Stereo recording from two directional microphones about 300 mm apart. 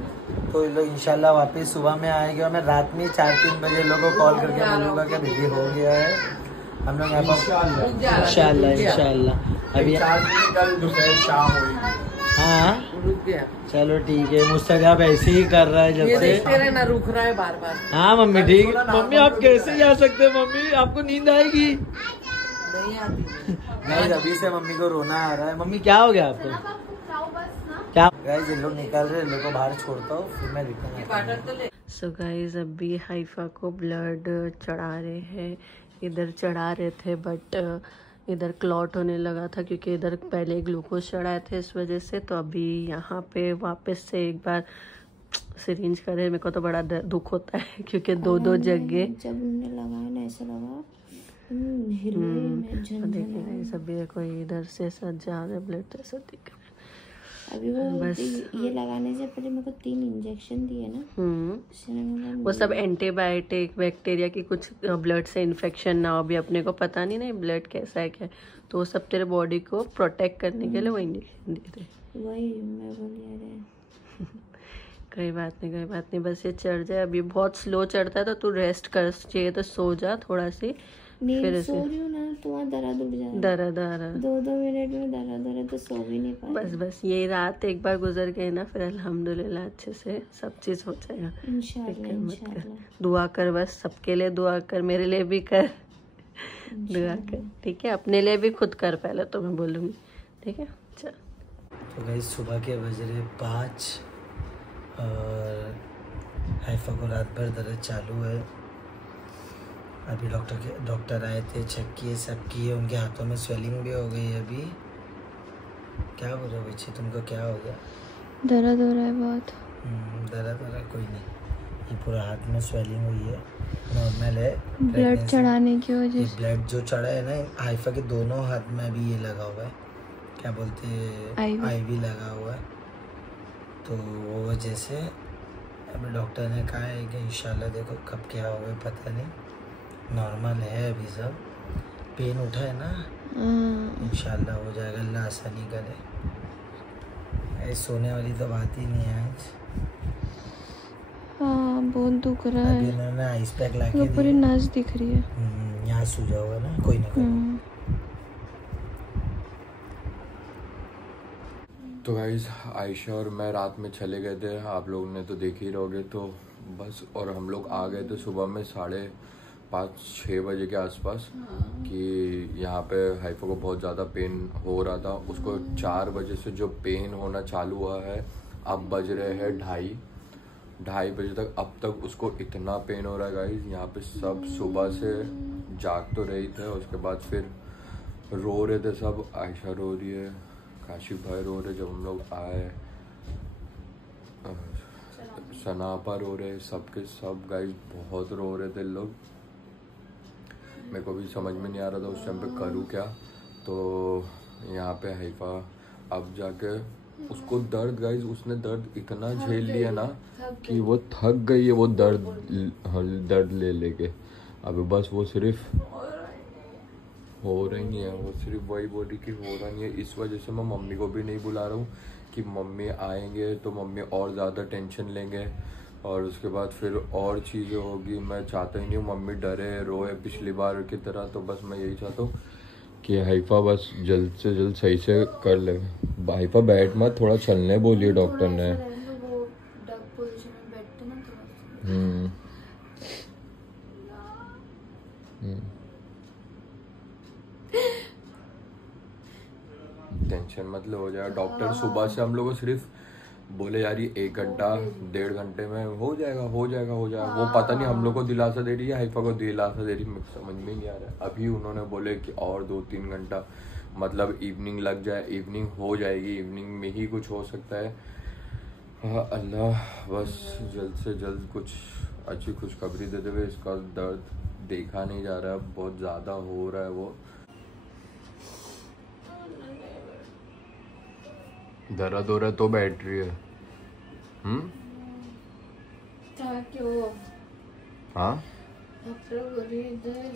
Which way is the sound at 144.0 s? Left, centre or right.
Centre.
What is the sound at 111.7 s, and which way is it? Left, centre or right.
A woman's voice, centre.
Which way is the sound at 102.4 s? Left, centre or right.
Centre.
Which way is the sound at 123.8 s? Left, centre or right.
Centre.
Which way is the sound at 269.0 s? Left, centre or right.
Centre.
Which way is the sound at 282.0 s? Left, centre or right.
Centre.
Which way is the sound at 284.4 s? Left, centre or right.
Centre.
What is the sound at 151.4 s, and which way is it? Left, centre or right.
Speech, centre.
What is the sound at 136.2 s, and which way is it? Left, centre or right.
Speech, centre.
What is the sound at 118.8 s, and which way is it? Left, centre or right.
Humming, centre.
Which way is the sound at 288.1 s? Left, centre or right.
Centre.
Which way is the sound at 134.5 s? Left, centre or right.
Centre.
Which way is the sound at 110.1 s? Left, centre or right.
Centre.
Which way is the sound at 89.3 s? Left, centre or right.
Centre.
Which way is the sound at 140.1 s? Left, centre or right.
Centre.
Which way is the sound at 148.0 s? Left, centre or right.
Centre.